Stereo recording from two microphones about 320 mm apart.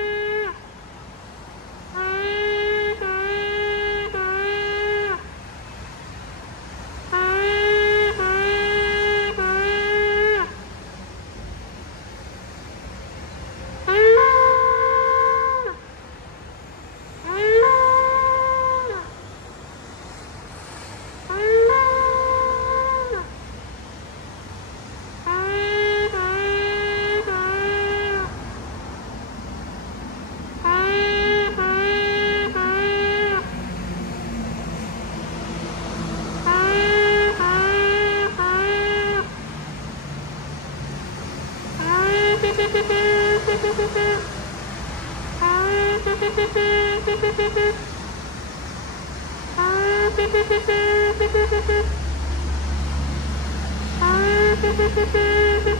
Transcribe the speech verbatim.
Thank you.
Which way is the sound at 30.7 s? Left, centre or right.
Centre.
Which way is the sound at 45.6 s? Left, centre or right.
Centre.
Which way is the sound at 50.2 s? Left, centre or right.
Centre.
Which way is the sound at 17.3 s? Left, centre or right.
Centre.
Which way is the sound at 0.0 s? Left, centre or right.
Centre.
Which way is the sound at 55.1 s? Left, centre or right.
Centre.